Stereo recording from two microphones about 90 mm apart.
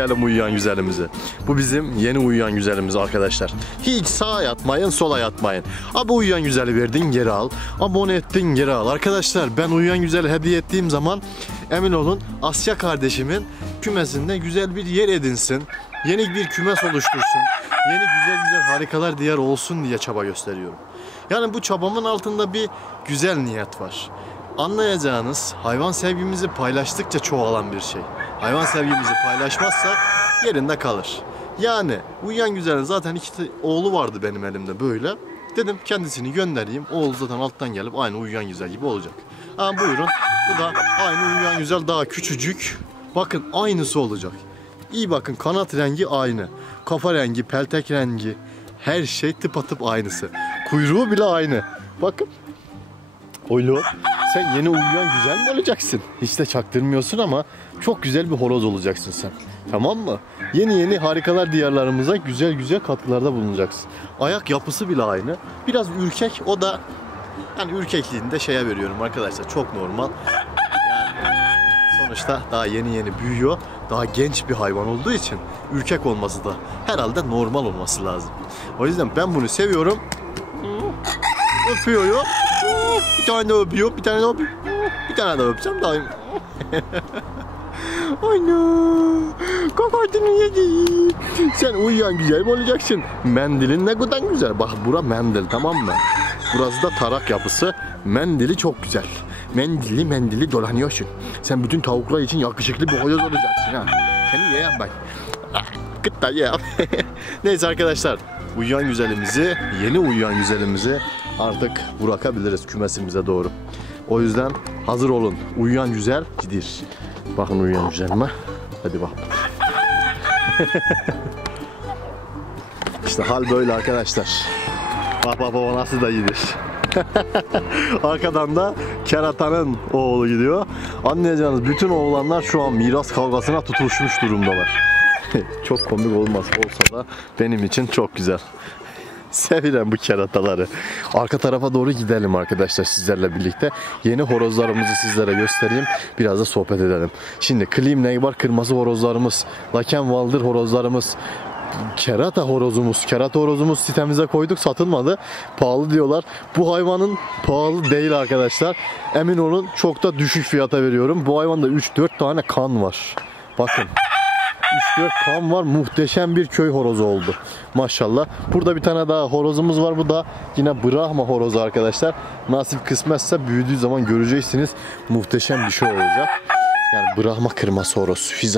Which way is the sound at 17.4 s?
25° left (ahead or behind).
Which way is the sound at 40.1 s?
45° left (ahead or behind).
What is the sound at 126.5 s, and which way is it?
Speech, 5° left (ahead or behind).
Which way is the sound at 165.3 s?
15° right (ahead or behind).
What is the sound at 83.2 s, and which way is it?
Speech, 5° left (ahead or behind).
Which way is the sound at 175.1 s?
30° right (ahead or behind).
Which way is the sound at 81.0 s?
35° left (ahead or behind).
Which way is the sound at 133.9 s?
5° left (ahead or behind).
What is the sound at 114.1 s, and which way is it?
Speech, 5° left (ahead or behind).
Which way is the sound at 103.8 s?
85° left.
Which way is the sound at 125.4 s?
25° left (ahead or behind).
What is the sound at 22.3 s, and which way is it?
Speech, centre (ahead or behind).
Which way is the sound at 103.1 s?
75° left (ahead or behind).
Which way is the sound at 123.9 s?
55° left (ahead or behind).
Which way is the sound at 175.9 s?
25° left (ahead or behind).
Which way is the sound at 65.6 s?
10° left (ahead or behind).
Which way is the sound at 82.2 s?
35° left (ahead or behind).